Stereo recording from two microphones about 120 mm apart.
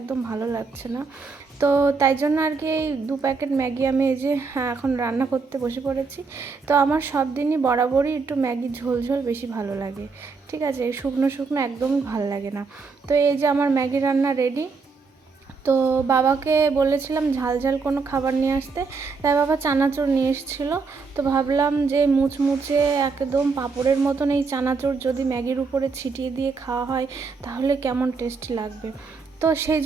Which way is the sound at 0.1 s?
25° right (ahead or behind).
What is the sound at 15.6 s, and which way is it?
Speech, 20° right (ahead or behind).